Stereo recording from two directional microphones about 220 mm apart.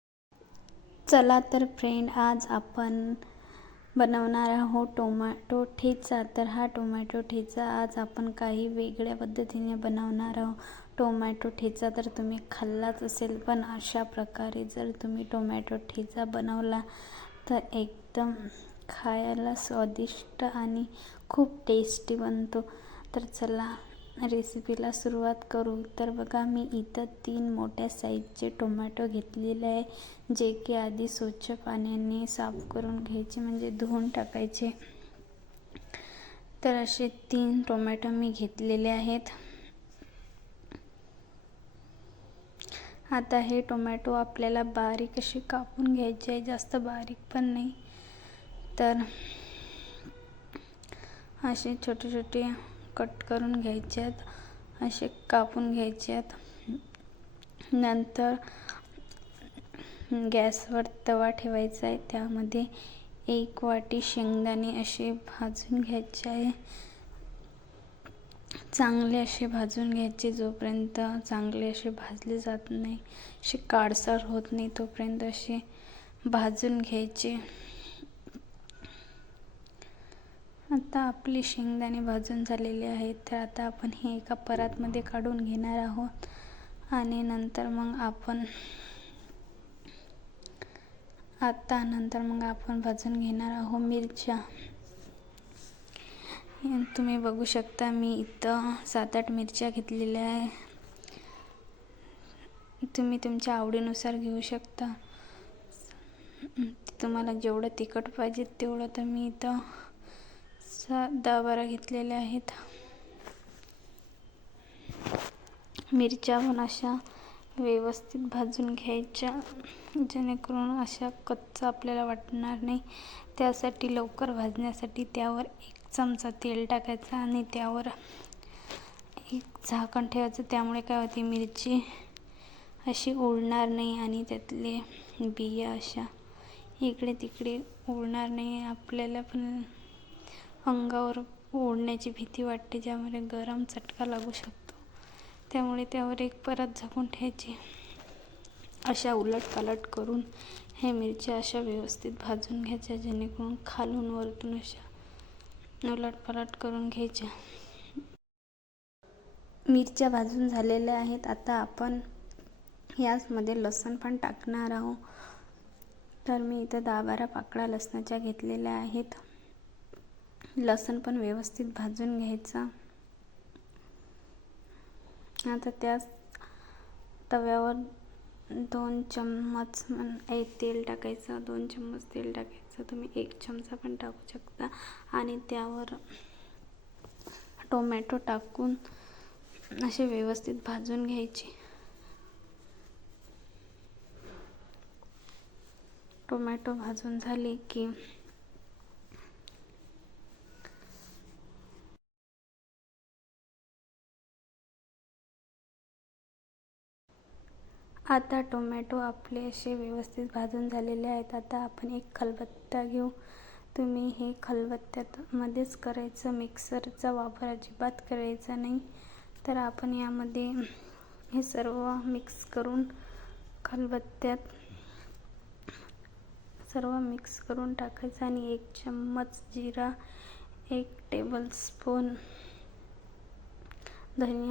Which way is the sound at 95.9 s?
5° left (ahead or behind).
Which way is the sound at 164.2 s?
10° left (ahead or behind).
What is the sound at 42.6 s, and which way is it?
A woman's voice, 10° left (ahead or behind).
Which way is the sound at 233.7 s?
5° left (ahead or behind).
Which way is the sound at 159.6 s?
10° left (ahead or behind).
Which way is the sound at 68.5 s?
10° left (ahead or behind).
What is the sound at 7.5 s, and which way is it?
A woman's voice, 20° left (ahead or behind).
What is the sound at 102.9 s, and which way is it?
A woman's voice, 5° left (ahead or behind).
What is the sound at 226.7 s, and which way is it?
A woman's voice, 10° left (ahead or behind).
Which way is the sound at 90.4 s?
10° left (ahead or behind).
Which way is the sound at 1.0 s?
25° left (ahead or behind).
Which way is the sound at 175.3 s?
10° left (ahead or behind).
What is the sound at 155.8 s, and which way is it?
Speech, 5° left (ahead or behind).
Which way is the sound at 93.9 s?
10° left (ahead or behind).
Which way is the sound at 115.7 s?
Centre (ahead or behind).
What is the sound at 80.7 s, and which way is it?
A woman's voice, 10° left (ahead or behind).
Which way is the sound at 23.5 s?
20° left (ahead or behind).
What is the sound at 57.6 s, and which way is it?
A woman's voice, 5° left (ahead or behind).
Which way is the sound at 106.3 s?
Centre (ahead or behind).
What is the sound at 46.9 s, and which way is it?
A woman's voice, 10° left (ahead or behind).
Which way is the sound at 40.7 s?
5° left (ahead or behind).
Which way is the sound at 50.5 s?
10° left (ahead or behind).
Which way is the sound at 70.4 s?
10° left (ahead or behind).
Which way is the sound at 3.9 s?
20° left (ahead or behind).